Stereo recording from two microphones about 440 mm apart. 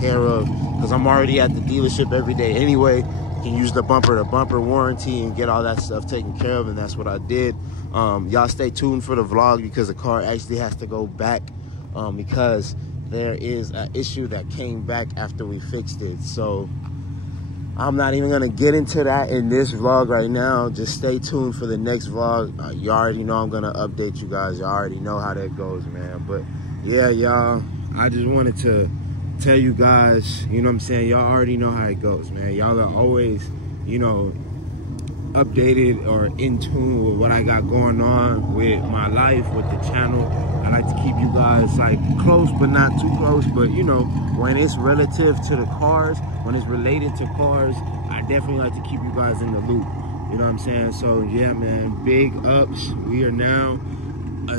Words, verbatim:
care of, because I'm already at the dealership every day anyway. Can use the bumper to bumper warranty and get all that stuff taken care of, and that's what I did. Um, y'all stay tuned for the vlog, because the car actually has to go back um, because there is an issue that came back after we fixed it. So I'm not even gonna get into that in this vlog right now. Just stay tuned for the next vlog. Uh, you already know I'm gonna update you guys. You already know how that goes, man. But yeah, y'all, I just wanted to tell you guys, you know what I'm saying, y'all already know how it goes, man. Y'all are always, you know, updated or in tune with what I got going on with my life, with the channel. I like to keep you guys like close, but not too close. But you know, when it's relative to the cars, when it's related to cars, I definitely like to keep you guys in the loop. You know what I'm saying? So yeah, man, big ups. We are now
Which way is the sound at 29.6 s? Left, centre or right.
Right.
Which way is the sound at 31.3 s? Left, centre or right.
Right.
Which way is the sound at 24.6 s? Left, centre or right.
Centre.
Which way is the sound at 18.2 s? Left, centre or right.
Centre.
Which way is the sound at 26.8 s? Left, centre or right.
Centre.